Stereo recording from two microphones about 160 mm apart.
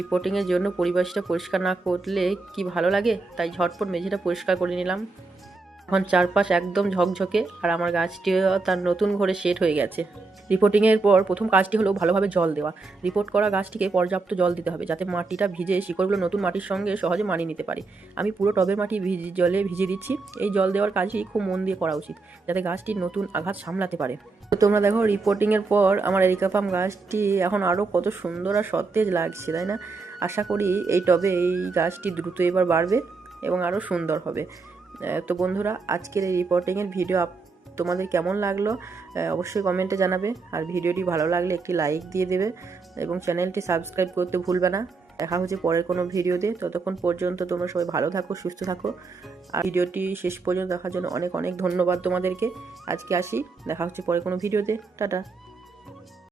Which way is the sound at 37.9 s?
15° right (ahead or behind).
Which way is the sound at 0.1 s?
Centre (ahead or behind).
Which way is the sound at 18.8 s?
10° right (ahead or behind).